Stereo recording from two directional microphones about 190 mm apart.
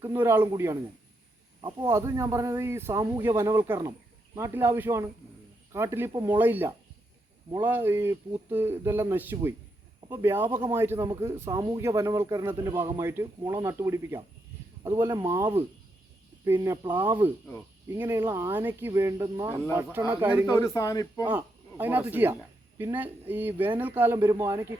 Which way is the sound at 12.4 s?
15° right (ahead or behind).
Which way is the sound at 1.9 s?
15° right (ahead or behind).